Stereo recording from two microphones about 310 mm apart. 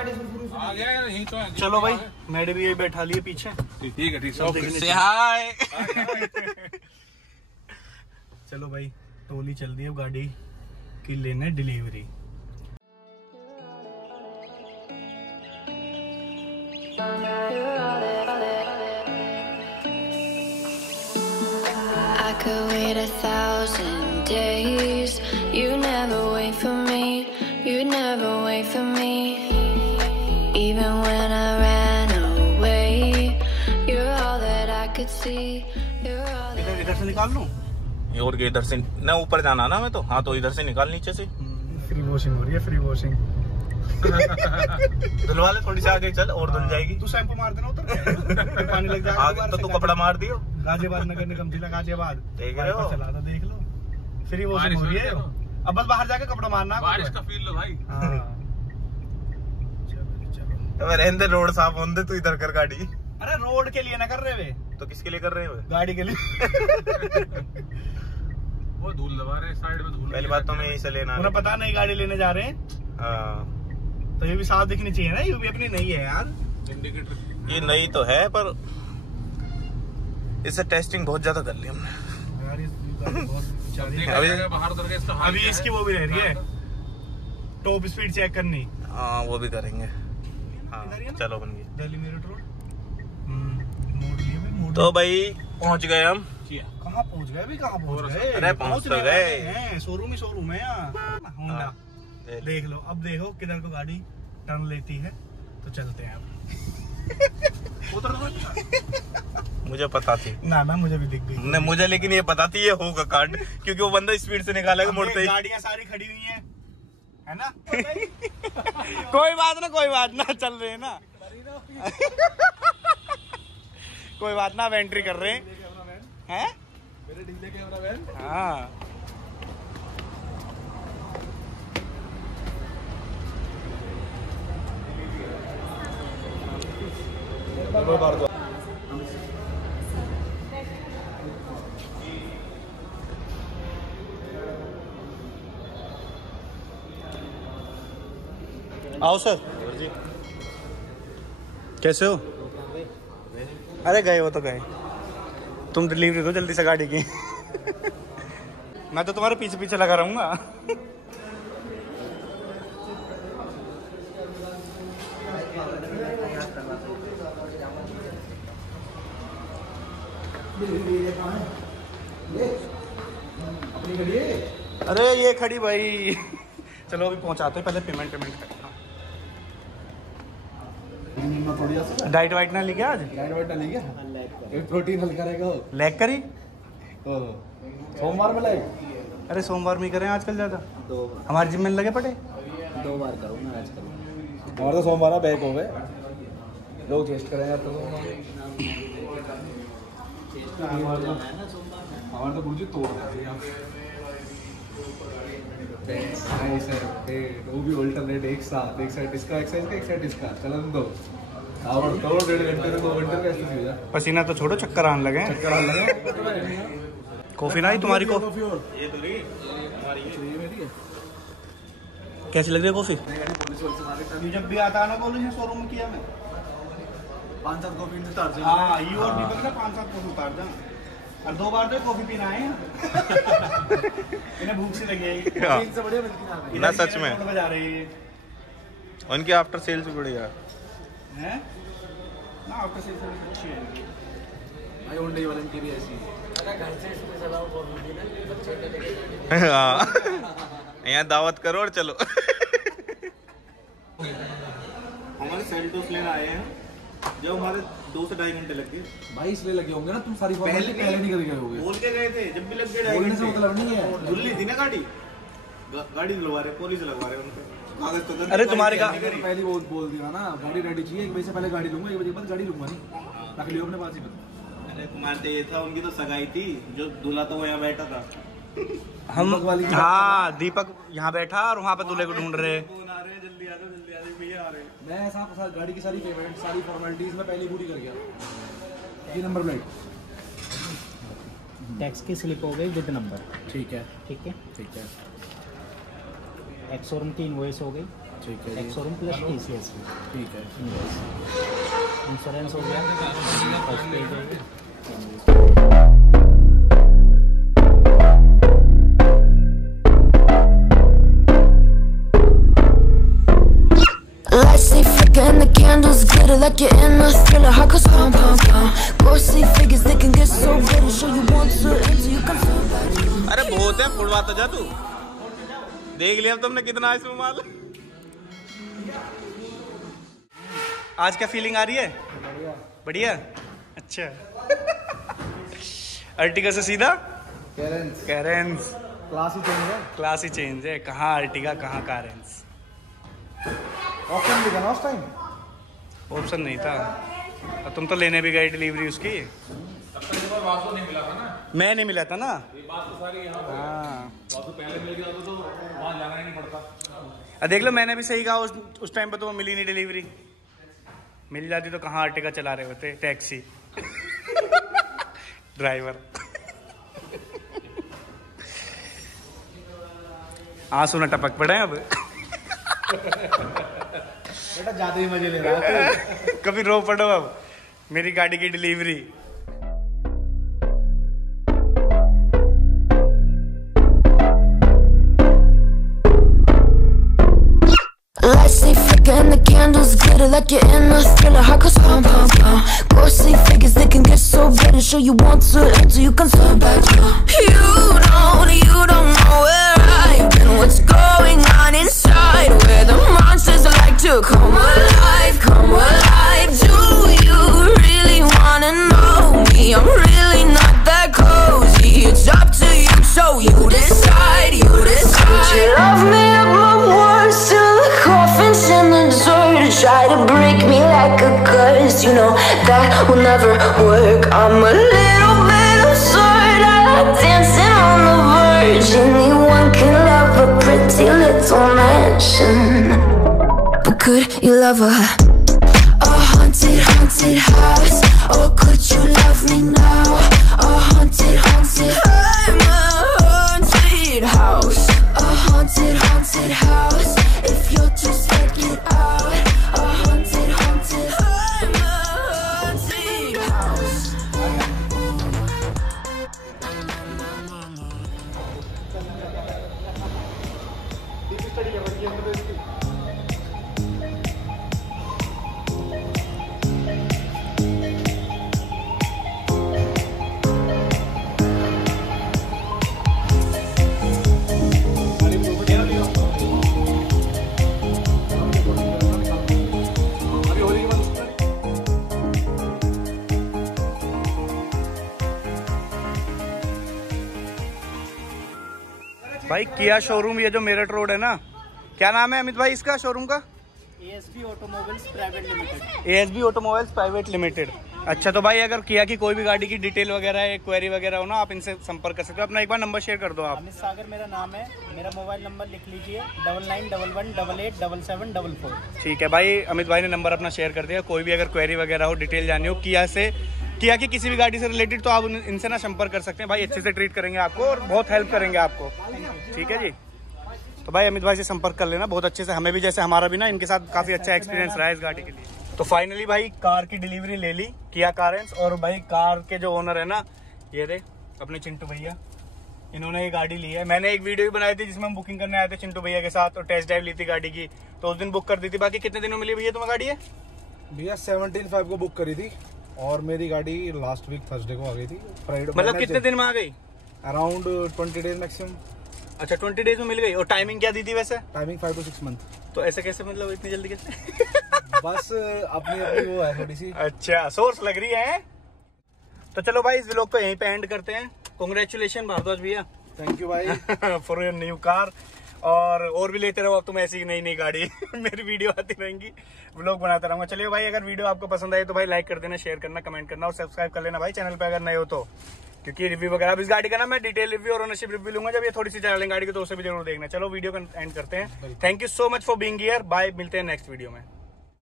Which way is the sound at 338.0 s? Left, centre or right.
Centre.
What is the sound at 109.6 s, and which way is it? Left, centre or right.
A man's voice, centre.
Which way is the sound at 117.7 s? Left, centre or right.
Centre.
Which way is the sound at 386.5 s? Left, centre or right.
Centre.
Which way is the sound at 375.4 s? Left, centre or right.
Centre.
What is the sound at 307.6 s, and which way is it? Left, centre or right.
Music, centre.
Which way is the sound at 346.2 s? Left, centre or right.
Centre.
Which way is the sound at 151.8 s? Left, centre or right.
Centre.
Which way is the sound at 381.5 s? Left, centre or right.
Centre.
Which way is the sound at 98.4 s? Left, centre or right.
Centre.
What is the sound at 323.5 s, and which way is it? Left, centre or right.
Speech, centre.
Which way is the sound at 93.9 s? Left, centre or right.
Centre.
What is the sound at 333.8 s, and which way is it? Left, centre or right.
Chuckle, centre.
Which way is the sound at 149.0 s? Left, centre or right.
Centre.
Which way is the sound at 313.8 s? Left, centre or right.
Centre.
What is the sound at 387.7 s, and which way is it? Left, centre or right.
Music, centre.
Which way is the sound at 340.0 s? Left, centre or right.
Centre.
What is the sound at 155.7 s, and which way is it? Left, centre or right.
A man's voice, centre.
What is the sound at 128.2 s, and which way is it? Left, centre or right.
Speech, centre.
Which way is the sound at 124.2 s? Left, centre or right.
Centre.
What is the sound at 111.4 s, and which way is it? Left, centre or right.
A man's voice, centre.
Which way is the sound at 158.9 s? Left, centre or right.
Centre.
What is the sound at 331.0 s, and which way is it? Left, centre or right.
A man's voice, centre.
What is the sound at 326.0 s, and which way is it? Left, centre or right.
Speech, centre.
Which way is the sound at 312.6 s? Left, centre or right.
Centre.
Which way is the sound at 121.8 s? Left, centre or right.
Centre.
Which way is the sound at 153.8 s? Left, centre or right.
Centre.